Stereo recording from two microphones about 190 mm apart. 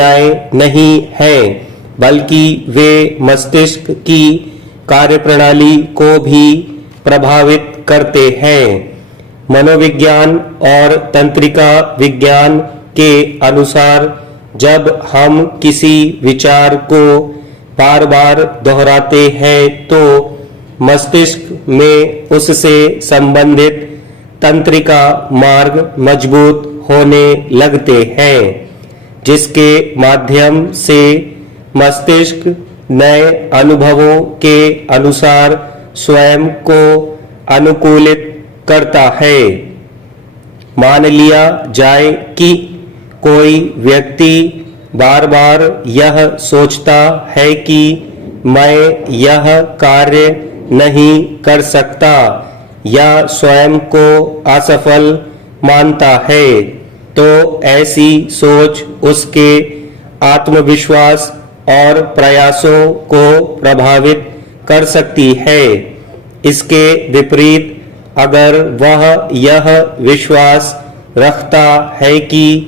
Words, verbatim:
नहीं है, बल्कि वे मस्तिष्क की कार्यप्रणाली को भी प्रभावित करते हैं। मनोविज्ञान और तंत्रिका विज्ञान के अनुसार जब हम किसी विचार को बार बार दोहराते हैं तो मस्तिष्क में उससे संबंधित तंत्रिका मार्ग मजबूत होने लगते हैं, जिसके माध्यम से मस्तिष्क नए अनुभवों के अनुसार स्वयं को अनुकूलित करता है। मान लिया जाए कि कोई व्यक्ति बार बार यह सोचता है कि मैं यह कार्य नहीं कर सकता या स्वयं को असफल मानता है, तो ऐसी सोच उसके आत्मविश्वास और प्रयासों को प्रभावित कर सकती है। इसके विपरीत अगर वह यह विश्वास रखता है कि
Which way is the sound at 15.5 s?
30° right (ahead or behind).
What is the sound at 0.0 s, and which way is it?
Speech, 25° right (ahead or behind).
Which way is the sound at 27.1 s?
25° right (ahead or behind).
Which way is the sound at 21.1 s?
30° right (ahead or behind).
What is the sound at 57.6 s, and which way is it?
A man's voice, 30° right (ahead or behind).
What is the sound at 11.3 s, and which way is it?
A man's voice, 35° right (ahead or behind).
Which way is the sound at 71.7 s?
30° right (ahead or behind).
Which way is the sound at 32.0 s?
30° right (ahead or behind).